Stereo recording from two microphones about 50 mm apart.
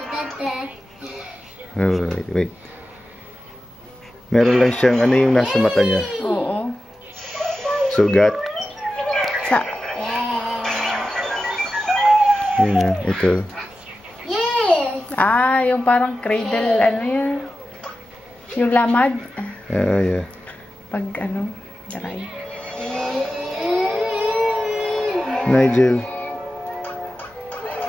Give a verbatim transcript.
Oh, wait, wait. Meron lang siyang, ano yung nasa mata niya? Oo. Sugat? Sa. Yun na, ito. Yes! Ah, yung parang cradle, ano yan? Yung lamad. Ah, uh, yeah. Pag, ano, dry. Nigel.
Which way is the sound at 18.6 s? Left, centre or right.
Left.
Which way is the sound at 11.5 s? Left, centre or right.
Centre.